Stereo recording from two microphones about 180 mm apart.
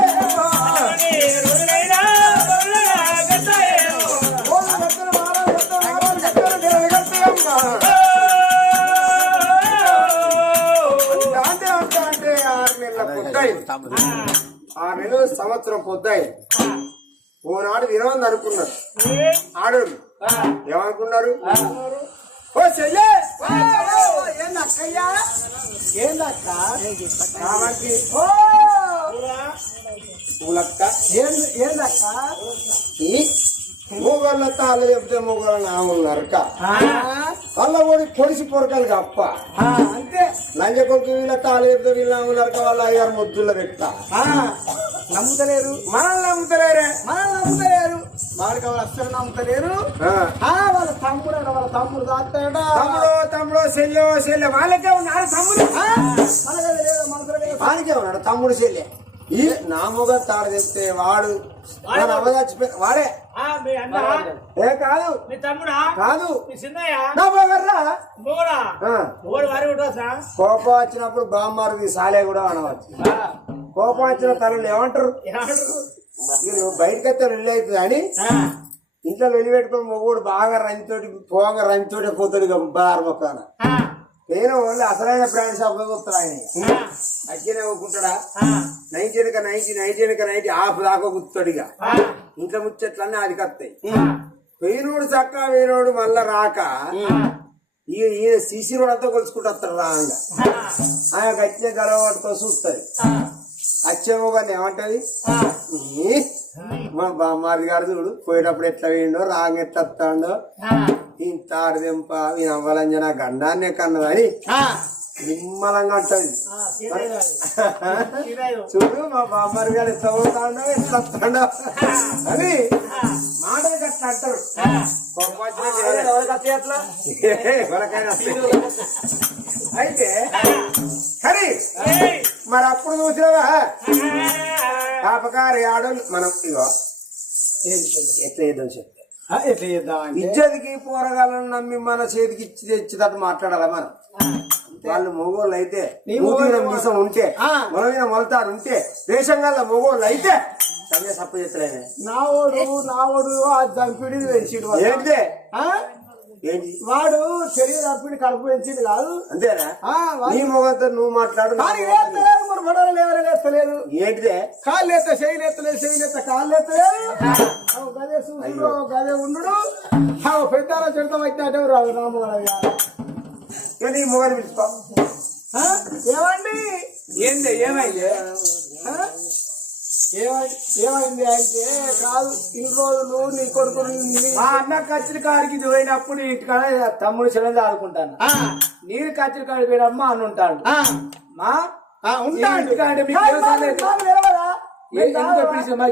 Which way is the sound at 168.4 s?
10° right (ahead or behind).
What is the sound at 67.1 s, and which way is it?
Speech, 20° right (ahead or behind).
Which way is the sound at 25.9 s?
Centre (ahead or behind).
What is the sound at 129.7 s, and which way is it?
Speech, 10° right (ahead or behind).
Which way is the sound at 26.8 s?
15° right (ahead or behind).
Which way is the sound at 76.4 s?
10° right (ahead or behind).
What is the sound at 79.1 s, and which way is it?
A man's voice, 20° right (ahead or behind).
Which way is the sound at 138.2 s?
15° right (ahead or behind).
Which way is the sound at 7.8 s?
Centre (ahead or behind).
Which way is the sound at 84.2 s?
20° right (ahead or behind).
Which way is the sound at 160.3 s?
15° right (ahead or behind).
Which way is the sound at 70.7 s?
20° right (ahead or behind).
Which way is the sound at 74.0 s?
15° right (ahead or behind).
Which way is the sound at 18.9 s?
5° left (ahead or behind).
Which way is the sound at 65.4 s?
Centre (ahead or behind).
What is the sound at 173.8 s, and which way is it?
A man's voice, 15° right (ahead or behind).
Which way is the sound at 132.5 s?
15° right (ahead or behind).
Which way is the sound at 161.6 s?
5° right (ahead or behind).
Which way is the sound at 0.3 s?
Centre (ahead or behind).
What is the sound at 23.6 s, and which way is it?
Speech, 10° left (ahead or behind).